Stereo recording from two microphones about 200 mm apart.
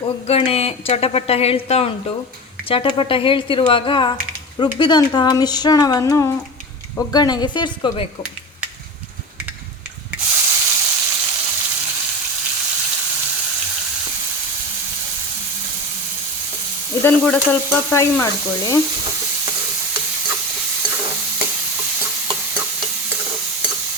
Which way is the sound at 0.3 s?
30° left (ahead or behind).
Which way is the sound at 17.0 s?
5° left (ahead or behind).